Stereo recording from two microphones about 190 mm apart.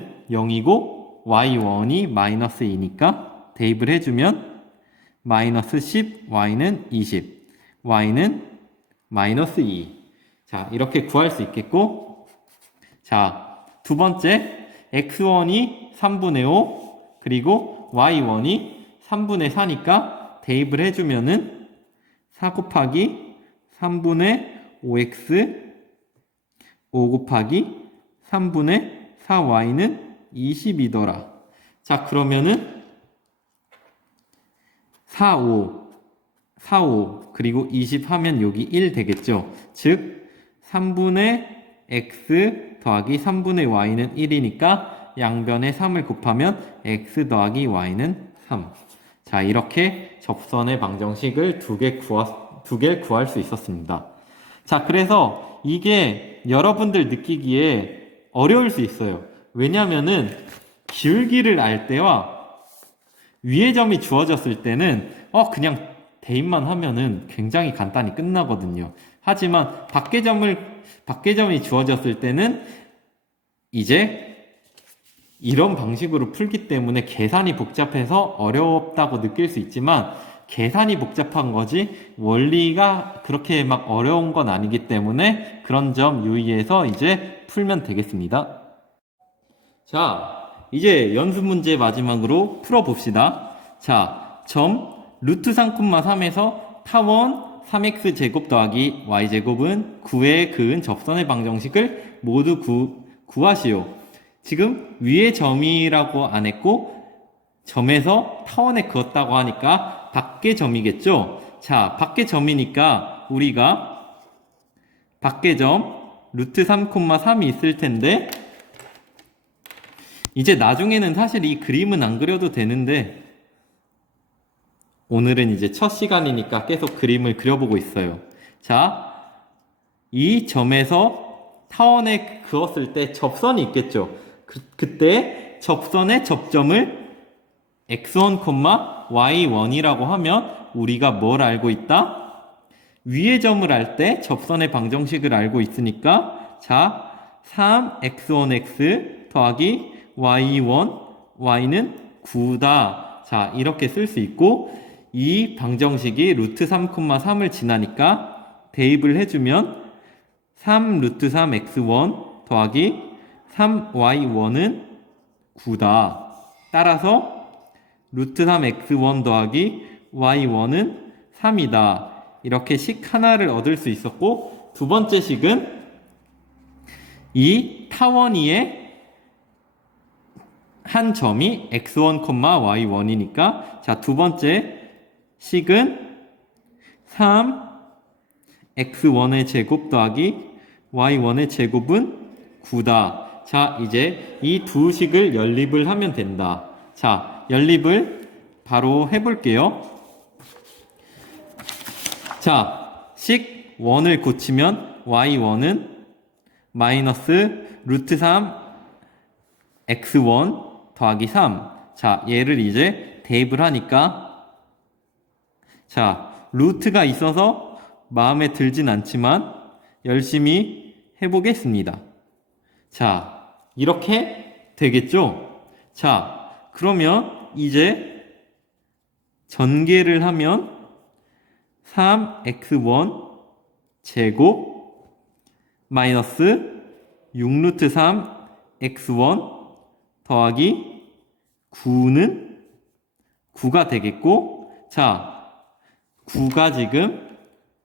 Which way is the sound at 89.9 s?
30° left (ahead or behind).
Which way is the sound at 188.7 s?
50° left (ahead or behind).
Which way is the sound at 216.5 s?
55° left (ahead or behind).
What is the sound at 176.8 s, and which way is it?
Speech, 50° left (ahead or behind).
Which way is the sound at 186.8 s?
50° left (ahead or behind).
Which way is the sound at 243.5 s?
50° left (ahead or behind).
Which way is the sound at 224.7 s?
40° left (ahead or behind).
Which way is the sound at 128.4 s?
45° left (ahead or behind).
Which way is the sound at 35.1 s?
50° left (ahead or behind).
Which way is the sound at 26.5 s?
50° left (ahead or behind).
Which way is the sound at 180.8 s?
45° left (ahead or behind).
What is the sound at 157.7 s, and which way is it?
Speech, 50° left (ahead or behind).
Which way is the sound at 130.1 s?
45° left (ahead or behind).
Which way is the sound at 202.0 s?
35° left (ahead or behind).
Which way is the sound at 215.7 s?
50° left (ahead or behind).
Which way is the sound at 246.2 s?
45° left (ahead or behind).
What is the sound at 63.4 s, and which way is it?
A man's voice, 40° left (ahead or behind).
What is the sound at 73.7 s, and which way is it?
A man's voice, 50° left (ahead or behind).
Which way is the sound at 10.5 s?
40° left (ahead or behind).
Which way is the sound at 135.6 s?
40° left (ahead or behind).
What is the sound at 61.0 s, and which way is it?
A man's voice, 40° left (ahead or behind).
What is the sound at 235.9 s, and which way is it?
Speech, 50° left (ahead or behind).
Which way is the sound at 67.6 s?
45° left (ahead or behind).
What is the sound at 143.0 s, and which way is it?
A man's voice, 50° left (ahead or behind).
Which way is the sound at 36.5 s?
50° left (ahead or behind).